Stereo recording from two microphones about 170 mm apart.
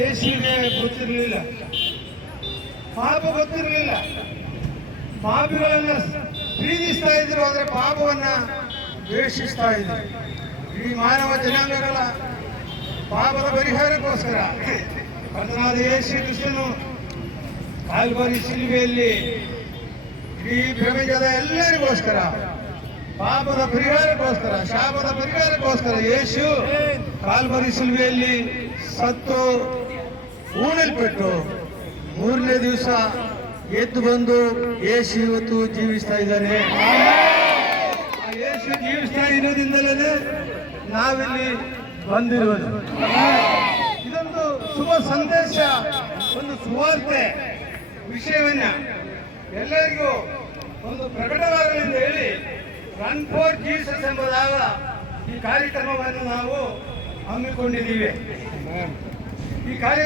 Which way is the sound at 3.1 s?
50° right (ahead or behind).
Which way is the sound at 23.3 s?
45° right (ahead or behind).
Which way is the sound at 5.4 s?
50° right (ahead or behind).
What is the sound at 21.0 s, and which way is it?
A man's voice, 55° right (ahead or behind).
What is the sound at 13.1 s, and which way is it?
A man's voice, 65° right (ahead or behind).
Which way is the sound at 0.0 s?
50° right (ahead or behind).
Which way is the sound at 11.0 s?
65° right (ahead or behind).